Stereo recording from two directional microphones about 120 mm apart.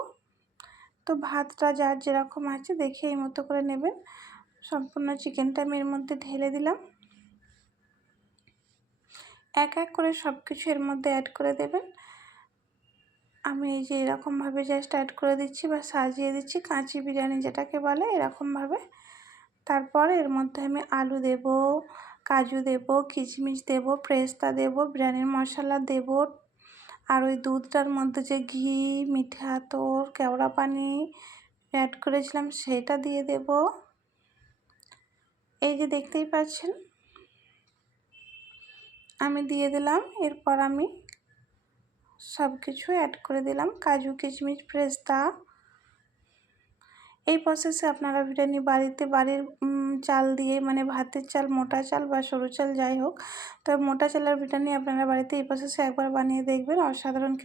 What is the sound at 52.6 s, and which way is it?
A woman's voice, 40° right (ahead or behind).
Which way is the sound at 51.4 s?
20° right (ahead or behind).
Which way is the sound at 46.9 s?
35° right (ahead or behind).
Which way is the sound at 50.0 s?
35° right (ahead or behind).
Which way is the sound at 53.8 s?
20° right (ahead or behind).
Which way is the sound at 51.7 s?
35° right (ahead or behind).